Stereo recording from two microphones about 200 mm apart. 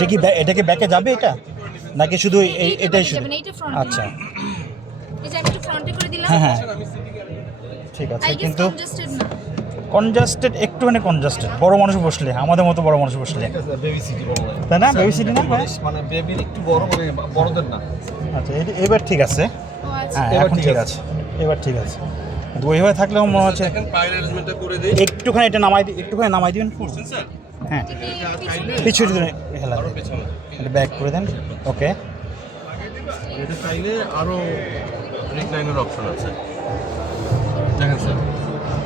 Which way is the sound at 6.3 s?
25° right (ahead or behind).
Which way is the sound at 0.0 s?
20° right (ahead or behind).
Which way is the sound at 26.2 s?
20° right (ahead or behind).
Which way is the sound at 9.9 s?
5° right (ahead or behind).